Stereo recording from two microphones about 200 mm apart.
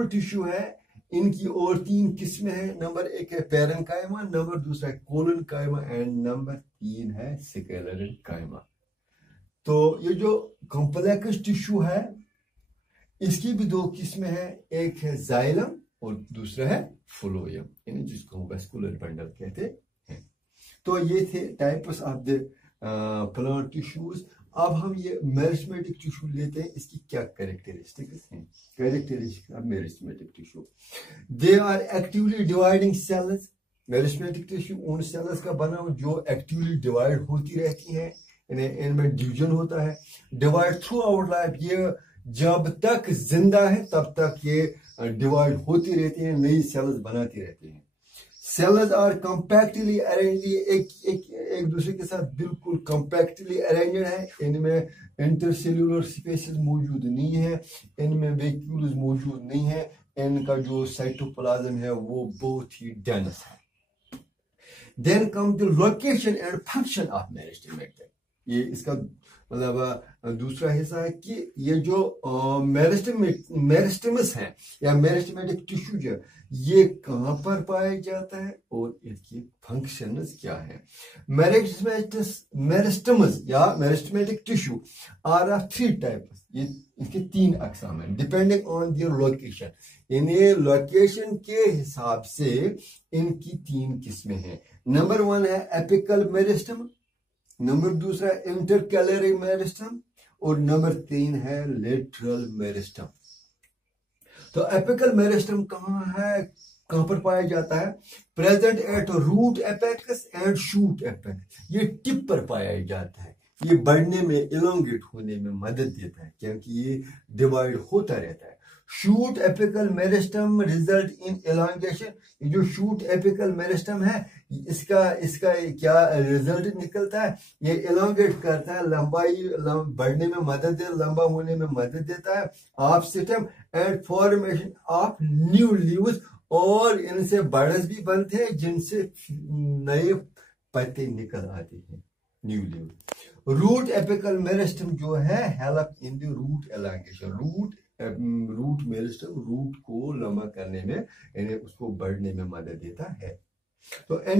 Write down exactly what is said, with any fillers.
Tissue है, इनकी और तीन किस्में हैं। नंबर एक है पैरेन्काइमा, नंबर दूसरा है कोलेनकाइमा एंड नंबर तीन है स्क्लेरेन्काइमा। तो ये जो कॉम्प्लेक्स टिश्यू है इसकी भी दो किस्में हैं, एक है जाइलम और दूसरा है फ्लोएम, यानी जिसको हम वेस्कुलर बंडल कहते हैं। तो ये थे types of the plant tissues. अब हम ये मेरिस्टेमेटिक टिश्यू लेते हैं, इसकी क्या कैरेक्टरिस्टिक्स हैं। Characteristics of meristematic tissue, they are actively dividing cells. Meristematic tissue उन सेल्स का बना जो एक्टिवली डिवाइड होती रहती हैं, इनमें डिवीजन होता है। डिवाइड थ्रू आउट लाइफ, ये जब तक जिंदा है तब तक ये डिवाइड होती रहती हैं, नई सेल्स बनाती रहती हैं। सेल्स आर कंपैक्टली अरेंज, एक एक एक दूसरे के साथ बिल्कुल कंपैक्टली अरेंज्ड है, इनमें इंटरसेल्यूलर स्पेसेस मौजूद नहीं है, इनमें वैक्यूल्स मौजूद नहीं है, इनका जो साइटोप्लाज्म है वो बहुत ही डेंस है। Then come the location and function of meristematic, ये इसका मतलब दूसरा हिस्सा है कि ये जो मेरिस्टेमस है या मेरिस्टेमेटिक टिश्यू जो ये कहां पर पाया जाता है और इसकी फंक्शंस क्या है। मेरिस्टेमस या meristematic tissue are of three types, ये इसके तीन अकसाम है डिपेंडिंग ऑन देयर लोकेशन, इन्हें लोकेशन के हिसाब से इनकी तीन किस्में हैं। नंबर वन है एपिकल मेरिस्टेम, नंबर दूसरा इंटरकैलरी मेरिस्टेम और नंबर तीन है लेटरल मेरिस्टेम। तो एपिकल मेरिस्टेम कहाँ है, कहां पर पाया जाता है? Present at root apex and shoot apex, ये टिप पर पाया जाता है। ये बढ़ने में, इलोंगेट होने में मदद देता है क्योंकि ये डिवाइड होता रहता है। Shoot apical meristem result in elongation, ये जो शूट एपिकल मेरिस्टेम है इसका इसका क्या रिजल्ट निकलता है, ये एलोंगेट करता है, लंबाई बढ़ने में मदद दे, लंबा होने में मदद देता है of stem and formation of new leaves, और इनसे बर्ड्स भी बनते हैं जिनसे नए पत्ते निकल आते हैं, new leaves. Root apical meristem जो है help in the root elongation, root root meristem root को लंबा करने में, यानी उसको बढ़ने में मदद देता है। तो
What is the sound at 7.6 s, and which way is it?
Speech, 10° right (ahead or behind).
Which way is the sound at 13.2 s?
Centre (ahead or behind).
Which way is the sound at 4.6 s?
15° right (ahead or behind).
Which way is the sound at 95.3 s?
10° right (ahead or behind).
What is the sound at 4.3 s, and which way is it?
Speech, 5° right (ahead or behind).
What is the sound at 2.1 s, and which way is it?
Speech, 10° right (ahead or behind).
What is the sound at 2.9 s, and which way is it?
Speech, 20° right (ahead or behind).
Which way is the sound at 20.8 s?
10° right (ahead or behind).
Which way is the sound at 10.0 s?
15° right (ahead or behind).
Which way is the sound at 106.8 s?
10° right (ahead or behind).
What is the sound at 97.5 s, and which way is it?
Speech, 10° right (ahead or behind).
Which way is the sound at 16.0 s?
5° right (ahead or behind).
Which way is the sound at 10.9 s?
Centre (ahead or behind).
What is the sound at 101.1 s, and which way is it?
Speech, 15° right (ahead or behind).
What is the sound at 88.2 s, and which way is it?
Speech, centre (ahead or behind).